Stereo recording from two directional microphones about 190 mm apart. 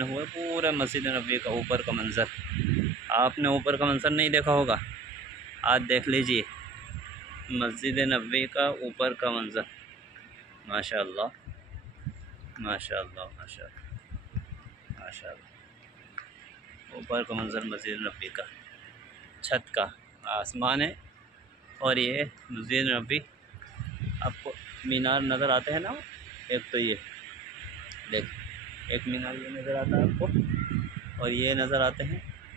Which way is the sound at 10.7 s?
5° right (ahead or behind).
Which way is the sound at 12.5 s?
10° right (ahead or behind).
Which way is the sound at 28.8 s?
20° right (ahead or behind).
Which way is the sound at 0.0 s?
10° right (ahead or behind).